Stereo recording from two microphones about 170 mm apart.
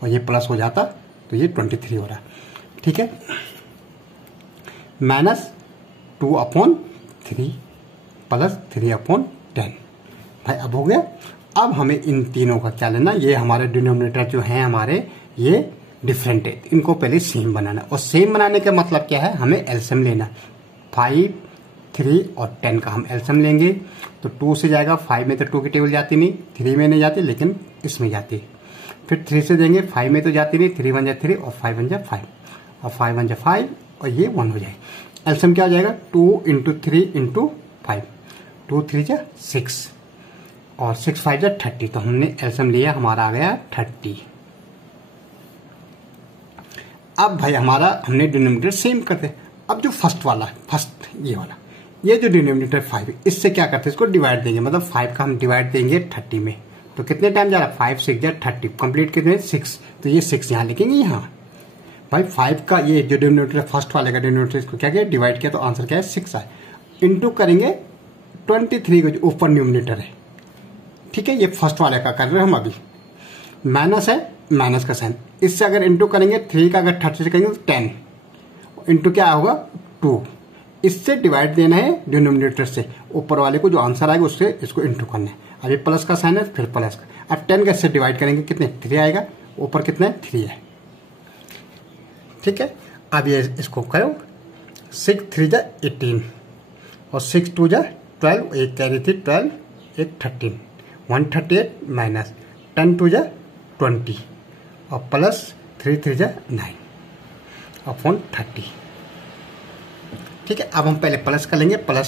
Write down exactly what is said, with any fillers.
और ये प्लस हो जाता तो ये ट्वेंटी थ्री हो रहा है, ठीक है। Minus two upon three plus three upon ten. भाई अब हो गया। अब हमें इन तीनों का क्या लेना, ये हमारे डिनोमिनेटर जो हैं हमारे ये डिफरेंट है, इनको पहले सेम बनाना। और सेम बनाने का मतलब क्या है, हमें एलसीएम लेना। फाइव थ्री और टेन का हम एलसीएम लेंगे तो टू से जाएगा, फाइव में तो टू की टेबल जाती नहीं, थ्री में नहीं जाती लेकिन इसमें जाती। फिर थ्री से देंगे, फाइव में तो जाती नहीं, थ्री वन जा थ्री और फाइव वन जा फाइव और फाइव वन जा फाइव और ये वन हो जाएगा। एलसीएम क्या हो जाएगा, two into three into five, to three जा सिक्स और सिक्स फाइव जा थर्टी। तो हमने एलसीएम लिया, हमारा आ गया थर्टी। अब भाई हमारा हमने डिनोमिनेटर सेम करते। अब जो फर्स्ट वाला फर्स्ट ये वाला ये जो डिनोमिनेटर फाइव, इससे क्या करते हैं, इसको डिवाइड देंगे। मतलब फाइव का हम डिवाइड देंगे थर्टी में, तो कितने टाइम जा रहा है, फाइव सिक्स जा थर्टी, कंप्लीट कितने सिक्स, तो ये सिक्स यहाँ लिखेंगे यहाँ। भाई फाइव का ये जो डिनोमिनेटर फर्स्ट वाले का डिनोमिनेटर इसको क्या किया, डिवाइड किया, तो आंसर क्या है सिक्स आए। इंटू करेंगे ट्वेंटी थ्री का जो ऊपर न्यूमिनेटर है, ठीक है, ये फर्स्ट वाले का कर रहे हैं हम अभी। माइनस है, माइनस का साइन, इससे अगर इंटू करेंगे थ्री का अगर थर्टी से करेंगे तो टेन, इंटू क्या होगा टू, इससे डिवाइड देना है डिनोमिनेटर से, ऊपर वाले को जो आंसर आएगा उससे इसको इंटू करना है। अभी प्लस का साइन है फिर प्लस का, अब टेन का इससे डिवाइड करेंगे कितने थ्री आएगा, ऊपर कितना है थ्री है, ठीक है। अब ये इसको करो, सिक्स थ्री जा एटीन और सिक्स टू जा ट्वेल्व, एक कैरी थी ट्वेल्व, एक thirteen, one thirty eight minus ten to जा ट्वेंटी और प्लस थ्री थ्री जा नाइन अपॉन थर्टी, ठीक है। अब हम पहले प्लस कर लेंगे, प्लस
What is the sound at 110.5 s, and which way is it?
Speech, 25° right (ahead or behind).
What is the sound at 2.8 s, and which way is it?
Speech, 40° right (ahead or behind).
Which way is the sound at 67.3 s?
35° right (ahead or behind).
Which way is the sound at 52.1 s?
30° right (ahead or behind).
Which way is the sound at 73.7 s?
30° right (ahead or behind).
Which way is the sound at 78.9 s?
30° right (ahead or behind).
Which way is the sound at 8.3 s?
35° right (ahead or behind).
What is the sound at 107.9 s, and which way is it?
Speech, 20° right (ahead or behind).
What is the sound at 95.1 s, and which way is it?
Speech, 20° right (ahead or behind).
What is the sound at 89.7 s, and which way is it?
Speech, 30° right (ahead or behind).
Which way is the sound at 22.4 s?
30° right (ahead or behind).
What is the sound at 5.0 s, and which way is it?
Speech, 30° right (ahead or behind).